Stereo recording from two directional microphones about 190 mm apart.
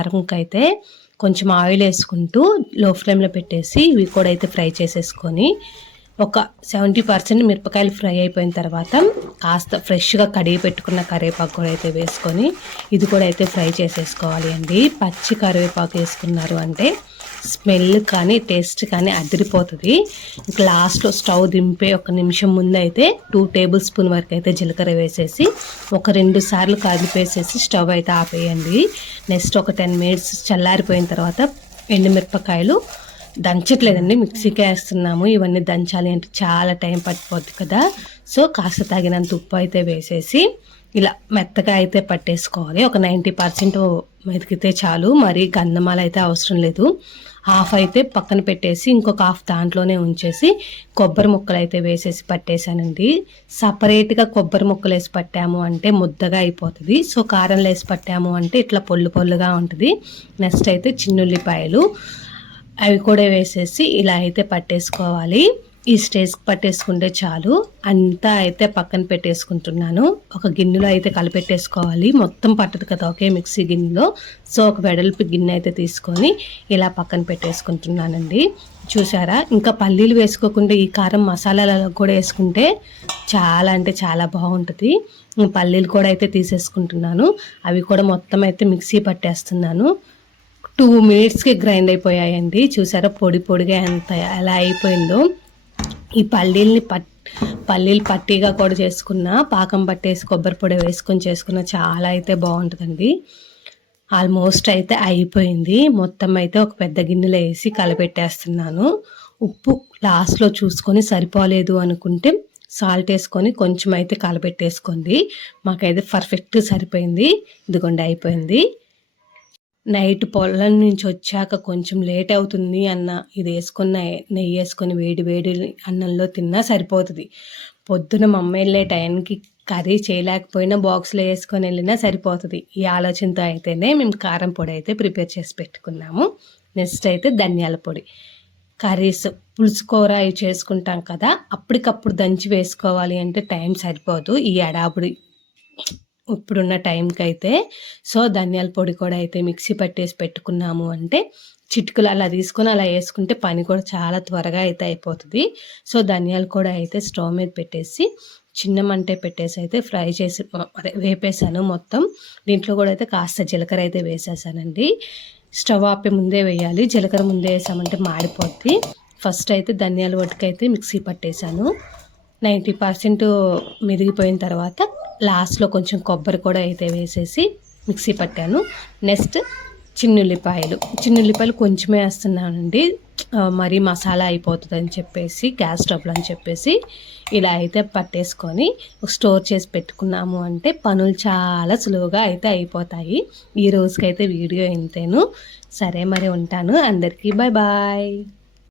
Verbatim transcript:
కారంకైతే కొంచెం ఆయిల్ వేసుకుంటూ లో ఫ్లేమ్లో పెట్టేసి ఇవి కూడా అయితే ఫ్రై చేసేసుకొని ఒక సెవెంటీ పర్సెంట్ మిరపకాయలు ఫ్రై అయిపోయిన తర్వాత కాస్త ఫ్రెష్గా కడిగి పెట్టుకున్న కరివేపాకు కూడా అయితే వేసుకొని ఇది కూడా అయితే ఫ్రై చేసేసుకోవాలి అండి. పచ్చి కరివేపాకు వేసుకున్నారు అంటే స్మెల్ కానీ టేస్ట్ కానీ అదిరిపోతుంది. ఇంకా లాస్ట్లో స్టవ్ దింపే ఒక నిమిషం ముందు అయితే టూ టేబుల్ స్పూన్ వరకు అయితే జీలకర్ర వేసేసి ఒక రెండు సార్లు కలిపేసేసి స్టవ్ అయితే ఆపేయండి. నెక్స్ట్ ఒక టెన్ మినిట్స్ చల్లారిపోయిన తర్వాత ఎండుమిరపకాయలు దంచట్లేదండి, మిక్సీకే వేస్తున్నాము. ఇవన్నీ దంచాలి అంటే చాలా టైం పట్టిపోద్ది కదా. సో కాస్త తగినంత ఉప్పు అయితే వేసేసి ఇలా మెత్తగా అయితే పట్టేసుకోవాలి. ఒక నైంటీ పర్సెంట్ మెతికితే చాలు, మరి గంధమాల అయితే అవసరం లేదు. హాఫ్ అయితే పక్కన పెట్టేసి ఇంకొక హాఫ్ దాంట్లోనే ఉంచేసి కొబ్బరి ముక్కలు అయితే వేసేసి పట్టేశానండి. సపరేట్గా కొబ్బరి ముక్కలు వేసి పట్టాము అంటే ముద్దగా అయిపోతుంది. సో కారంలో వేసి పట్టాము అంటే ఇట్లా పొల్లు పొల్లుగా ఉంటుంది. నెక్స్ట్ అయితే చిన్నుల్లిపాయలు అవి కూడా వేసేసి ఇలా అయితే పట్టేసుకోవాలి. ఈ స్టేజ్కి పట్టేసుకుంటే చాలు. అంతా అయితే పక్కన పెట్టేసుకుంటున్నాను. ఒక గిన్నెలో అయితే కలిపెట్టేసుకోవాలి, మొత్తం పట్టదు కదా ఒకే మిక్సీ గిన్నెలో. సో ఒక వెడల్పు గిన్నె అయితే తీసుకొని ఇలా పక్కన పెట్టేసుకుంటున్నానండి. చూసారా, ఇంకా పల్లీలు వేసుకోకుండా ఈ కారం మసాలాలలో కూడా వేసుకుంటే చాలా అంటే చాలా బాగుంటుంది. పల్లీలు కూడా అయితే తీసేసుకుంటున్నాను, అవి కూడా మొత్తం అయితే మిక్సీ పట్టేస్తున్నాను. టూ మినిట్స్కి గ్రైండ్ అయిపోయాయండి. చూసారా పొడి పొడిగా ఎంత ఎలా అయిపోయిందో. ఈ పల్లీల్ని పట్ పల్లీలు పట్టీగా కూడా చేసుకున్న, పాకం పట్టేసి కొబ్బరి పొడి వేసుకొని చేసుకున్న చాలా అయితే బాగుంటుందండి. ఆల్మోస్ట్ అయితే అయిపోయింది. మొత్తం అయితే ఒక పెద్ద గిన్నెలో వేసి కలపెట్టేస్తున్నాను. ఉప్పు లాస్ట్లో చూసుకొని సరిపోలేదు అనుకుంటే సాల్ట్ వేసుకొని కొంచెం అయితే కలపెట్టేసుకోండి. మాకైతే పర్ఫెక్ట్ సరిపోయింది. ఇదిగోండి అయిపోయింది. నైట్ పొలం నుంచి వచ్చాక కొంచెం లేట్ అవుతుంది అన్న ఇది వేసుకున్న నెయ్యి వేసుకొని వేడి వేడి అన్నంలో తిన్నా సరిపోతుంది. పొద్దున మా అమ్మ వెళ్ళే టైంకి కర్రీ చేయలేకపోయినా బాక్స్లో వేసుకొని వెళ్ళినా సరిపోతుంది. ఈ ఆలోచనతో అయితేనే మేము కారం పొడి అయితే ప్రిపేర్ చేసి పెట్టుకున్నాము. నెక్స్ట్ అయితే ధనియాల పొడి. కర్రీస్ పులుసు కూర ఇవి చేసుకుంటాం కదా, అప్పటికప్పుడు దంచి వేసుకోవాలి అంటే టైం సరిపోదు ఈ ఎడాపుడి ఇప్పుడున్న టైంకి అయితే. సో ధనియాల పొడి కూడా అయితే మిక్సీ పట్టేసి పెట్టుకున్నాము అంటే చిటికలు అలా తీసుకొని అలా వేసుకుంటే పని కూడా చాలా త్వరగా అయితే అయిపోతుంది. సో ధనియాలు కూడా అయితే స్టవ్ మీద పెట్టేసి చిన్న మంటే పెట్టేసి అయితే ఫ్రై చేసి అదే వేపేసాను మొత్తం. దీంట్లో కూడా అయితే కాస్త జీలకర్ర అయితే వేసేసానండి. స్టవ్ ఆపే ముందే వేయాలి, జీలకర్ర ముందే వేసామంటే మాడిపోద్ది. ఫస్ట్ అయితే ధనియాల పొడికి అయితే మిక్సీ పట్టేశాను. నైంటీ పర్సెంట్ మెదిగిపోయిన తర్వాత లాస్ట్లో కొంచెం కొబ్బరి కూడా అయితే వేసేసి మిక్సీ పట్టాను. నెక్స్ట్ చిన్నుల్లిపాయలు చిన్నుల్లిపాయలు కొంచెమే వేస్తున్నానండి, మరీ మసాలా అయిపోతుంది అని చెప్పేసి గ్యాస్ స్టవ్లో అని చెప్పేసి ఇలా అయితే పట్టేసుకొని స్టోర్ చేసి పెట్టుకున్నాము అంటే పనులు చాలా సులువుగా అయితే అయిపోతాయి. ఈ రోజుకైతే వీడియో ఇంతేను. సరే మరి ఉంటాను. అందరికీ బాయ్ బాయ్.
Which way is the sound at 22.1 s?
35° left (ahead or behind).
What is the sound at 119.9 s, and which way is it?
Speech, 35° left (ahead or behind).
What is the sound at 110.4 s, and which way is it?
Speech, 35° left (ahead or behind).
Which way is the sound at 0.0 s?
30° left (ahead or behind).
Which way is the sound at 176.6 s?
35° left (ahead or behind).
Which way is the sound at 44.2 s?
35° left (ahead or behind).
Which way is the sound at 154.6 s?
30° left (ahead or behind).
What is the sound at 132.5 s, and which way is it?
Speech, 35° left (ahead or behind).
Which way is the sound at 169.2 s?
35° left (ahead or behind).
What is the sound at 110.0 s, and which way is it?
Speech, 35° left (ahead or behind).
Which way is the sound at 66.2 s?
40° left (ahead or behind).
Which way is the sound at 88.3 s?
35° left (ahead or behind).